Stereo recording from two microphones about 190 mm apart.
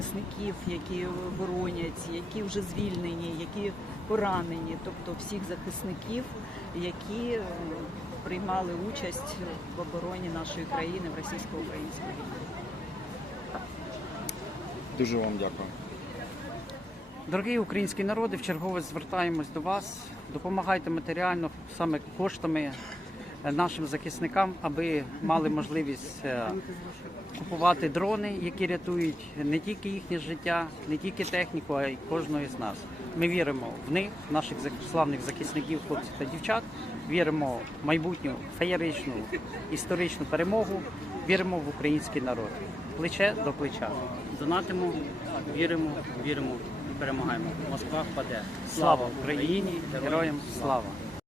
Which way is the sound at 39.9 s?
5° left (ahead or behind).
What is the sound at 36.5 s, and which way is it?
A man's voice, 5° left (ahead or behind).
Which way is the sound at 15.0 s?
60° left (ahead or behind).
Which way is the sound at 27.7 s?
Centre (ahead or behind).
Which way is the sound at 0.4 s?
5° left (ahead or behind).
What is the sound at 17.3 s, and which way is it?
Speech, centre (ahead or behind).